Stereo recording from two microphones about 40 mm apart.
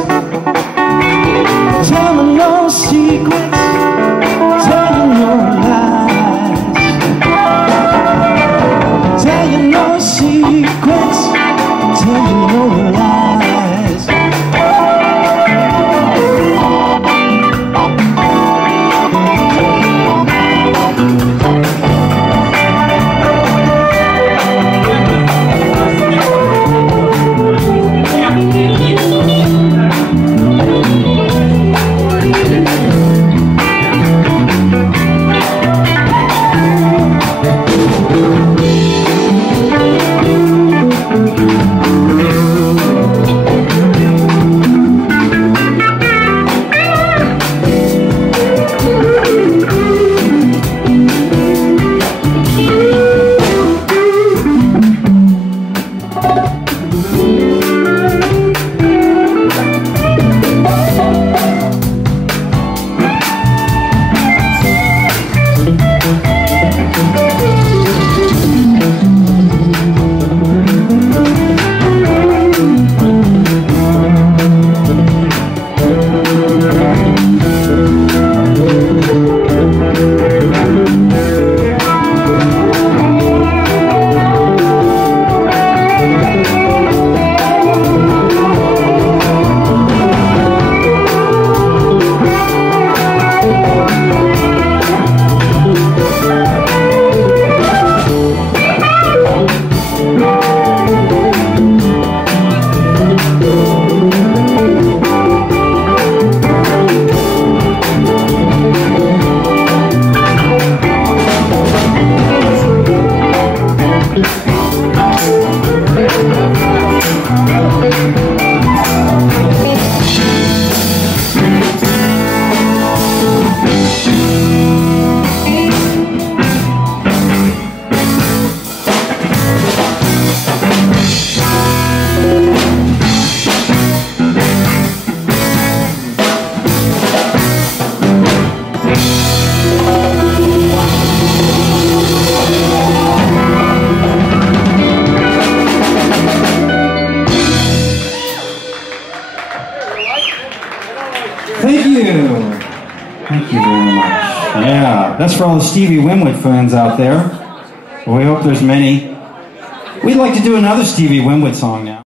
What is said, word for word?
Telling no secrets, telling no lies. Telling no secrets, telling no lies. Thank you. Thank you very much. Yeah, that's for all the Stevie Winwood fans out there. We hope there's many. We'd like to do another Stevie Winwood song now.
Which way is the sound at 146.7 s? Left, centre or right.
Centre.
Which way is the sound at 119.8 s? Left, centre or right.
Centre.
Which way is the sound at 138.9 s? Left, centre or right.
Centre.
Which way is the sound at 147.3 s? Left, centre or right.
Centre.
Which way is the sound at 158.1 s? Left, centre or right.
Left.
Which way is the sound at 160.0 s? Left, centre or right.
Left.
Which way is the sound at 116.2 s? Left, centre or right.
Centre.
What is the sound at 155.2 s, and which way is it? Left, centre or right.
A man's voice, left.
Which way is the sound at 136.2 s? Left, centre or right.
Centre.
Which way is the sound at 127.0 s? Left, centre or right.
Centre.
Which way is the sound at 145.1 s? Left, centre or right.
Left.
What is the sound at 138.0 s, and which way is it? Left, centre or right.
Music, centre.